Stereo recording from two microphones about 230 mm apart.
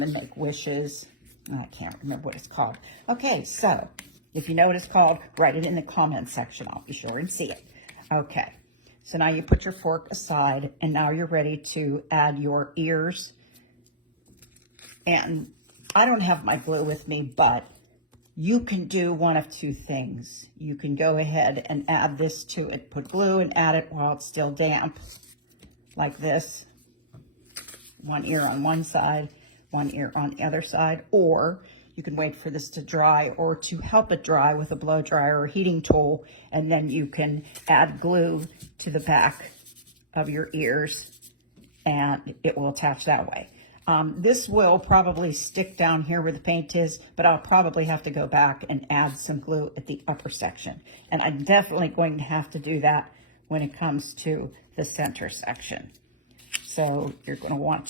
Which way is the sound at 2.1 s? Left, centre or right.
Right.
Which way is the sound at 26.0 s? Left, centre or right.
Right.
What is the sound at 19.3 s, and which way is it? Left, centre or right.
Speech, right.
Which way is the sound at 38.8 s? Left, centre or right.
Right.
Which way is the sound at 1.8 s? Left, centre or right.
Right.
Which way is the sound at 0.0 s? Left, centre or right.
Centre.